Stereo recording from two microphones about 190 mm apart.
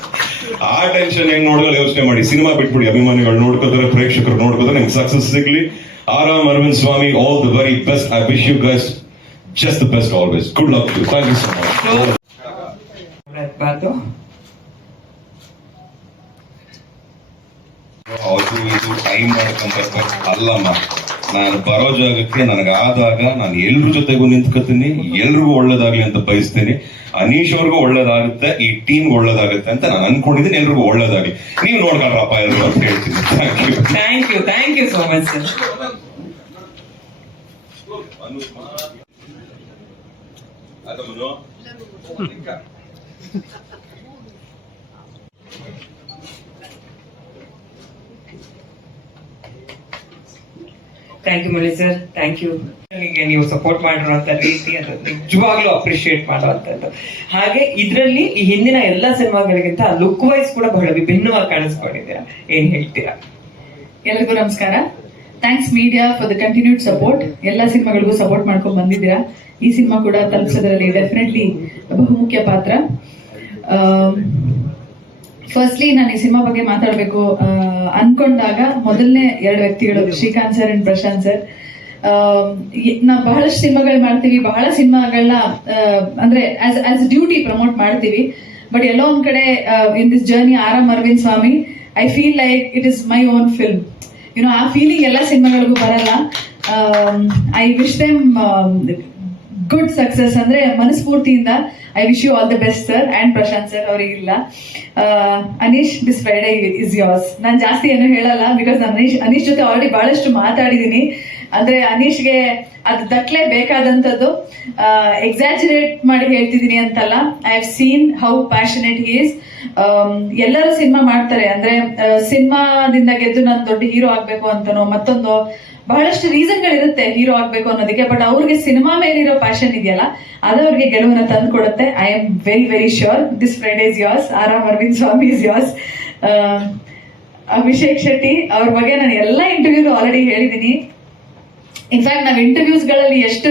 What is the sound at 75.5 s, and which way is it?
A woman's voice, 50° right (ahead or behind).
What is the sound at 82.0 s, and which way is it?
A woman's voice, 50° right (ahead or behind).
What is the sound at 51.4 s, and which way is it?
Speech, 50° right (ahead or behind).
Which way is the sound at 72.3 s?
55° right (ahead or behind).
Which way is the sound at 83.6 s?
60° right (ahead or behind).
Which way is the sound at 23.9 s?
55° right (ahead or behind).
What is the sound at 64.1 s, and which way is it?
Speech, 50° right (ahead or behind).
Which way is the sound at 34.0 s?
60° right (ahead or behind).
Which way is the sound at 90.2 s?
50° right (ahead or behind).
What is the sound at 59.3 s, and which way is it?
Speech, 50° right (ahead or behind).